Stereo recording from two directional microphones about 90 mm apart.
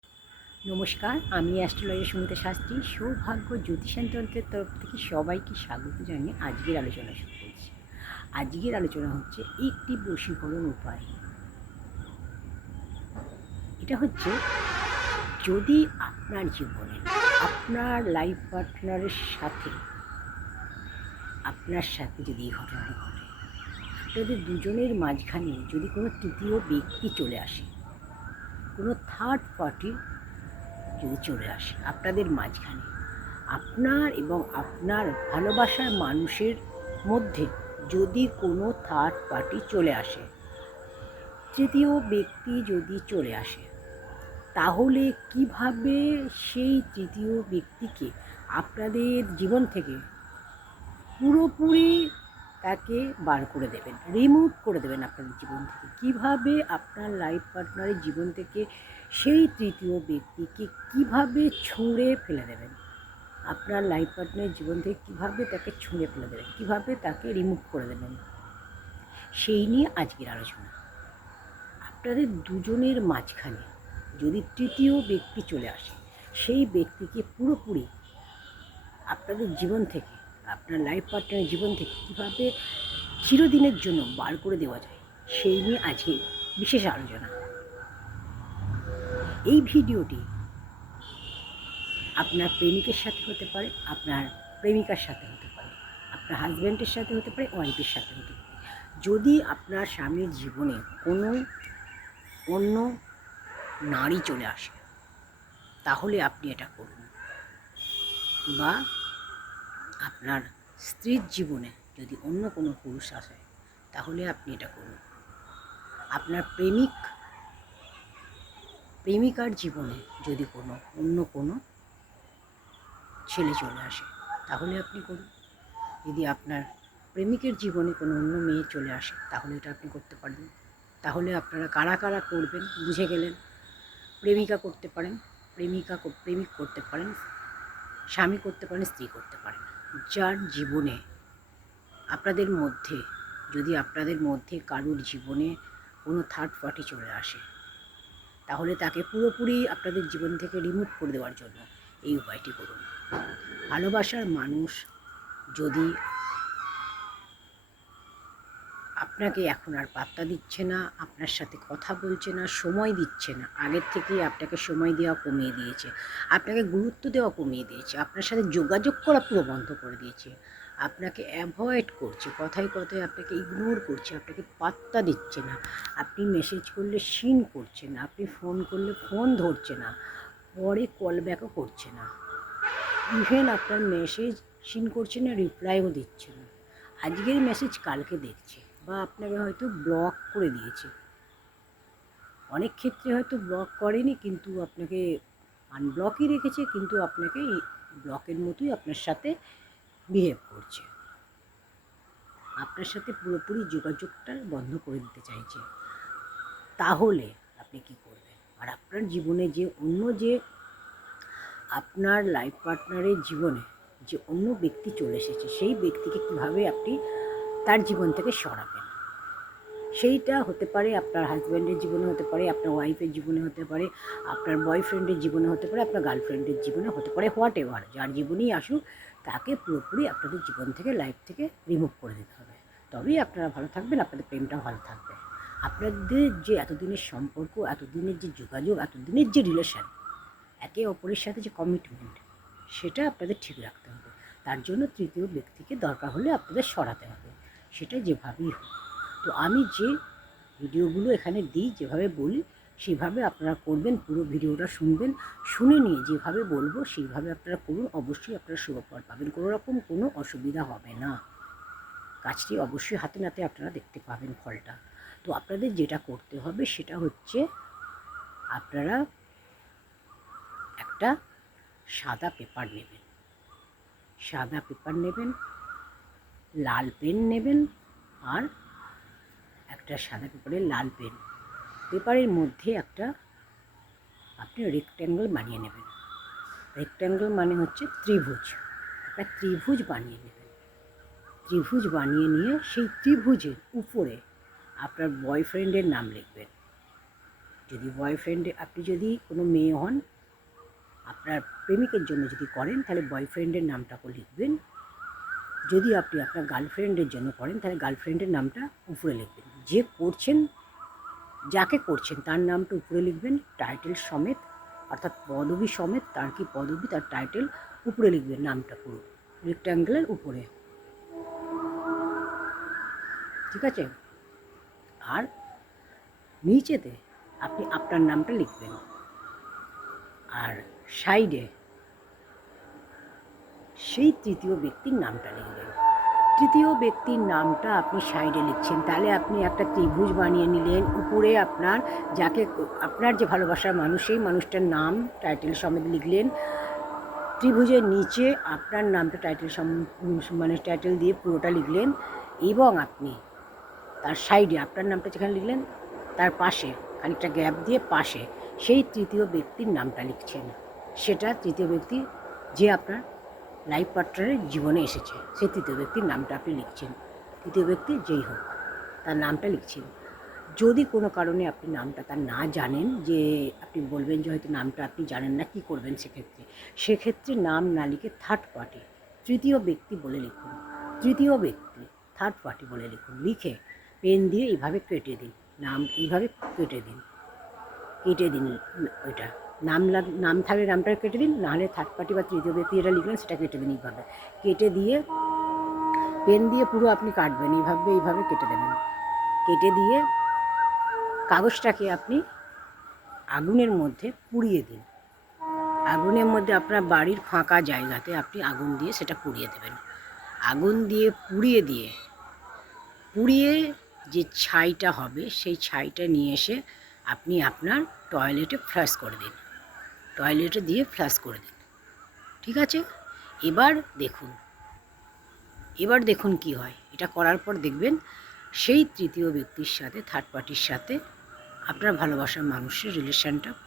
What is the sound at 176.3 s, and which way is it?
Speech, 15° left (ahead or behind).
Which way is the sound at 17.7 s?
15° left (ahead or behind).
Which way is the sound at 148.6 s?
15° left (ahead or behind).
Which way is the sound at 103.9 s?
5° left (ahead or behind).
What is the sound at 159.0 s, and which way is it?
Speech, 10° left (ahead or behind).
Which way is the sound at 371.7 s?
20° left (ahead or behind).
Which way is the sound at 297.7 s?
10° left (ahead or behind).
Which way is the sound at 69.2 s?
20° left (ahead or behind).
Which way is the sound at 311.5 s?
15° left (ahead or behind).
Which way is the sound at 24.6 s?
15° left (ahead or behind).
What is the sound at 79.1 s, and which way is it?
Speech, 20° left (ahead or behind).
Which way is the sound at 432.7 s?
5° left (ahead or behind).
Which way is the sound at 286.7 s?
15° left (ahead or behind).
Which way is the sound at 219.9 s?
20° left (ahead or behind).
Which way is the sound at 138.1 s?
5° left (ahead or behind).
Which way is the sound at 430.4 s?
10° left (ahead or behind).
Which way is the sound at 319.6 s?
5° left (ahead or behind).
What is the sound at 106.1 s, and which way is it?
A woman's voice, 5° left (ahead or behind).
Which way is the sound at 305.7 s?
20° left (ahead or behind).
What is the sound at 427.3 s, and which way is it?
Speech, 20° right (ahead or behind).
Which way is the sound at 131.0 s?
5° left (ahead or behind).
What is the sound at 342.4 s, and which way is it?
Speech, 15° left (ahead or behind).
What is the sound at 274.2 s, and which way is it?
Speech, 15° left (ahead or behind).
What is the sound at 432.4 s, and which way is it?
Speech, 15° right (ahead or behind).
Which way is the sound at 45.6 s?
25° left (ahead or behind).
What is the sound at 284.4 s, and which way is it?
Speech, 20° left (ahead or behind).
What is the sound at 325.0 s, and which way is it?
Speech, 10° left (ahead or behind).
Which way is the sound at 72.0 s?
15° left (ahead or behind).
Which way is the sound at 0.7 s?
15° left (ahead or behind).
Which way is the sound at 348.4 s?
15° left (ahead or behind).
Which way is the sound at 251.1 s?
10° left (ahead or behind).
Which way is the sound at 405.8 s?
5° left (ahead or behind).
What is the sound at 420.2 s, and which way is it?
Speech, 10° left (ahead or behind).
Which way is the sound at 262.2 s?
15° left (ahead or behind).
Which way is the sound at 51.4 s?
20° left (ahead or behind).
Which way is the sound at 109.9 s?
5° left (ahead or behind).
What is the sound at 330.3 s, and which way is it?
Speech, 15° left (ahead or behind).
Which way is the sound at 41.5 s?
20° left (ahead or behind).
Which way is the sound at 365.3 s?
5° left (ahead or behind).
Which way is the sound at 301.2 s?
15° left (ahead or behind).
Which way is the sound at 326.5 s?
5° left (ahead or behind).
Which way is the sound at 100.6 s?
20° left (ahead or behind).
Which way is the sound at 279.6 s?
15° left (ahead or behind).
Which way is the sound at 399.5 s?
15° left (ahead or behind).